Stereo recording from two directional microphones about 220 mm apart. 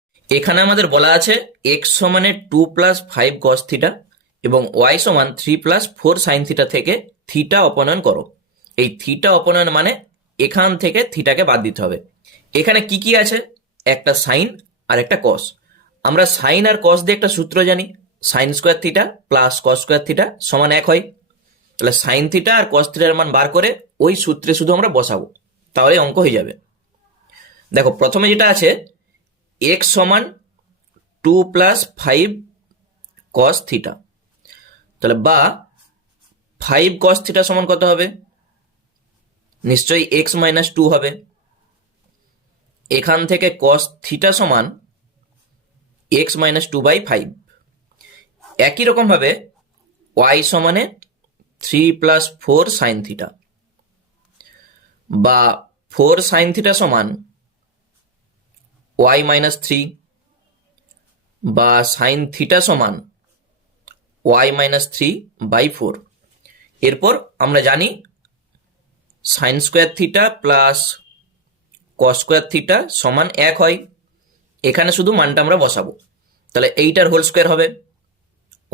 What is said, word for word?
এখানে আমাদের বলা আছে এক্স সমানে two plus five cos theta এবং ওয়াই সমান three plus four sine theta থেকে থিটা অপনয়ন করো। এই থিটা অপনয়ন মানে এখান থেকে থিটাকে বাদ দিতে হবে। এখানে কি কি আছে, একটা সাইন আর একটা কস। আমরা সাইন আর কস দিয়ে একটা সূত্র জানি, sine square theta plus cos square theta সমান এক হয়। তাহলে সাইন থিটা আর কস থিটার মান বার করে ওই সূত্রে শুধু আমরা বসাবো, তাহলে অঙ্ক হয়ে যাবে। দেখো প্রথমে যেটা আছে এক্স সমান two plus five cos theta, তাহলে বা ফাইভ কস থিটা সমান কত হবে, নিশ্চয়ই এক্স মাইনাস টু হবে। এখান থেকে কস থিটা সমান x minus two by five. একই রকম ভাবে ওয়াই সমানে three plus four sine theta বা ফোর সাইন থিটা সমান ওয়াই মাইনাস থ্রি বা সাইন থিটা সমান Y minus three by four. এরপর আমরা জানি sine square theta plus cos square theta সমান এক হয়। এখানে শুধু মানটা আমরা বসাবো, তাহলে এইটার হোল স্কোয়ার হবে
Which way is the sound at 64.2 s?
40° right (ahead or behind).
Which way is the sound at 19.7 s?
50° right (ahead or behind).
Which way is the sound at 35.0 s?
40° right (ahead or behind).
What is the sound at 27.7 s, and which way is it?
Speech, 40° right (ahead or behind).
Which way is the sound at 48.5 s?
45° right (ahead or behind).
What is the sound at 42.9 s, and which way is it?
Speech, 40° right (ahead or behind).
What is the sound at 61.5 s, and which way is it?
Speech, 40° right (ahead or behind).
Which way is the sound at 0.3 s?
50° right (ahead or behind).